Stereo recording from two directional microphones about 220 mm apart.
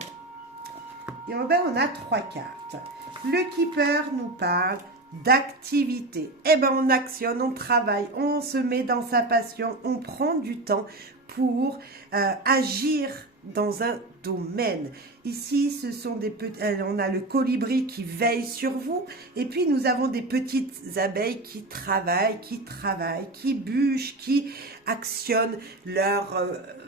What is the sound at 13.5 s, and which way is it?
Speech, 45° right (ahead or behind).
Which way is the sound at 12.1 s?
45° right (ahead or behind).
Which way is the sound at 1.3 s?
45° right (ahead or behind).